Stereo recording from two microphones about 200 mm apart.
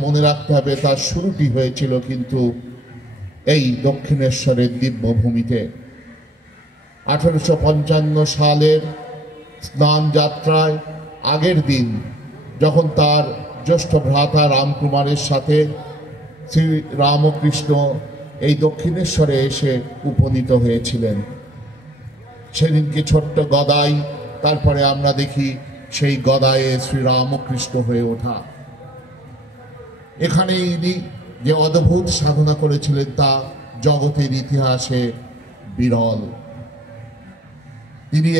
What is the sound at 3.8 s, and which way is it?
A man's voice, 40° right (ahead or behind).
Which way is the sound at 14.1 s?
35° left (ahead or behind).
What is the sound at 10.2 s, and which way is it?
A man's voice, 40° right (ahead or behind).